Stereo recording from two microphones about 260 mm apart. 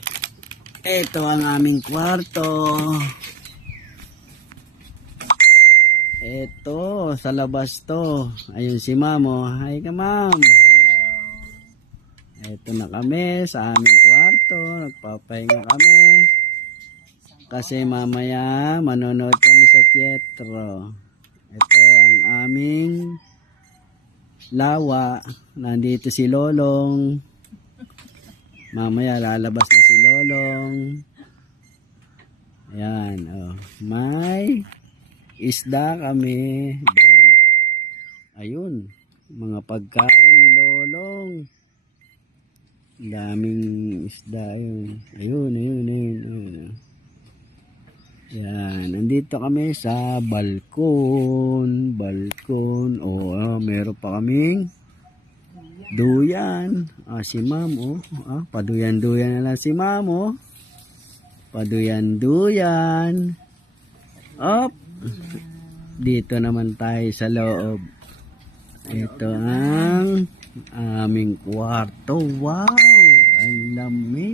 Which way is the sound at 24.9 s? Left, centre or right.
Left.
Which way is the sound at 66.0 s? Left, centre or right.
Centre.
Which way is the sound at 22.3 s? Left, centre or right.
Centre.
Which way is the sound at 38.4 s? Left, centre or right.
Left.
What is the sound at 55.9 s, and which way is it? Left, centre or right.
Speech, centre.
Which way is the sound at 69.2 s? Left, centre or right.
Centre.